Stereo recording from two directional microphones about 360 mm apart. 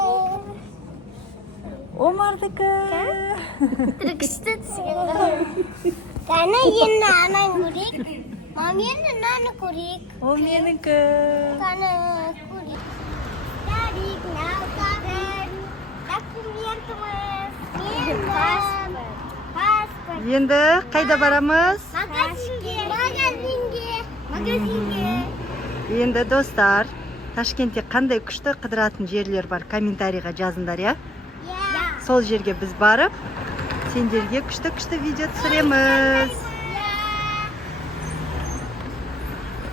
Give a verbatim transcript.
Homework. Karena ini anak kurik, mami ini anak kurik. Mami ini ke. Karena kurik. Daddy now garden. Aku lihat mas. Passport. Passport. Yende, kayda baramız? Magazinge. Magazinge. Magazinge. Yende dostlar, Ташкентте қандай күшті қыдыратын жерлер бар, комментарийға жазыңдар, я? Сол жерге біз барып, сендерге күшті-күшті видео түсіреміз.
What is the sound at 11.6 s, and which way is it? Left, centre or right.
Speech, centre.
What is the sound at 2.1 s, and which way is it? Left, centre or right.
Speech, centre.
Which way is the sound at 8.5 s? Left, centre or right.
Left.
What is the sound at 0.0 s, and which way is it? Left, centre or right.
Child singing, centre.